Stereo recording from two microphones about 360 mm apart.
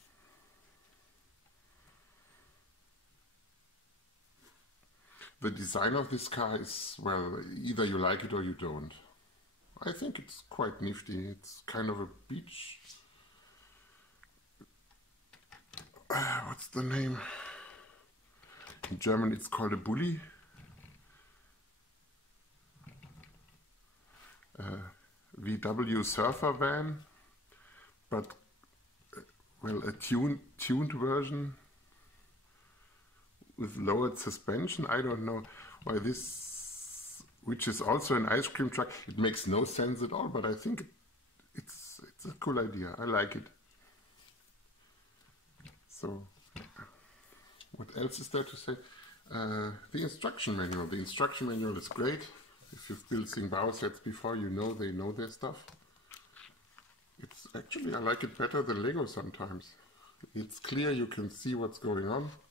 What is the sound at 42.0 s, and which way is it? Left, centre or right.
Speech, centre.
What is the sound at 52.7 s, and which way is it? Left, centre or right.
Speech, centre.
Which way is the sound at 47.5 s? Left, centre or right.
Centre.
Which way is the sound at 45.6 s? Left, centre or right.
Centre.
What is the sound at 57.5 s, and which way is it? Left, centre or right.
Speech, centre.